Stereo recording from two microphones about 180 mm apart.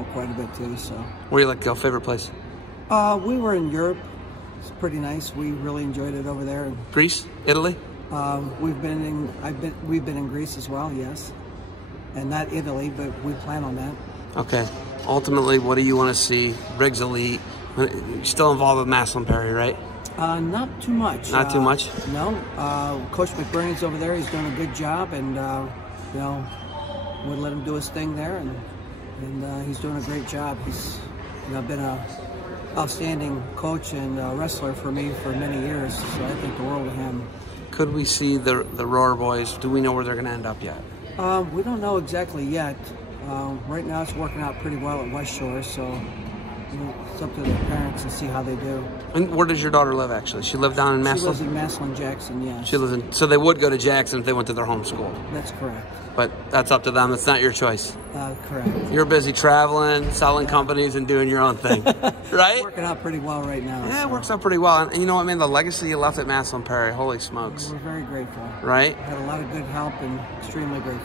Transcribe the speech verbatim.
quite a bit too, so. Where do you like to go? Favorite place? Uh, we were in Europe. It's pretty nice. We really enjoyed it over there. Greece? Italy? Um, we've been in, I've been, we've been in Greece as well, yes. And not Italy, but we plan on that. Okay. Ultimately, what do you want to see? Briggs Elite. You're still involved with Maslin Perry, right? Uh, not too much. Not uh, too much? No. Uh, Coach McBurney's over there. He's doing a good job, and, uh, you know, we'll let him do his thing there, and, and uh, he's doing a great job. He's you know, been a outstanding coach and uh, wrestler for me for many years, so I think the world of him. Could we see the, the Roar Boys? Do we know where they're going to end up yet? Uh, we don't know exactly yet. Uh, right now it's working out pretty well at West Shore, so you know, it's up to their parents to see how they do. And where does your daughter live, actually? She live down in Maslin? She lives in Maslin, Jackson, yes. She lives in, so they would go to Jackson if they went to their home school? That's correct. But that's up to them. It's not your choice? Uh, correct. You're busy traveling, selling yeah. companies, and doing your own thing, right? It's working out pretty well right now. Yeah, so. It works out pretty well. And you know what, I mean? The legacy you left at Maslin Perry, holy smokes. We're very grateful. Right? Had a lot of good help and extremely grateful.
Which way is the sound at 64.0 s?
35° left (ahead or behind).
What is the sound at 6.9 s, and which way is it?
A man's voice, 30° left (ahead or behind).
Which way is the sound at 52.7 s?
30° left (ahead or behind).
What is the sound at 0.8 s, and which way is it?
A man's voice, 35° left (ahead or behind).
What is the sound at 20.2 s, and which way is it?
Speech, 15° left (ahead or behind).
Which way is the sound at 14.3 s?
35° left (ahead or behind).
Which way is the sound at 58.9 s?
30° left (ahead or behind).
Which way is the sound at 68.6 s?
30° left (ahead or behind).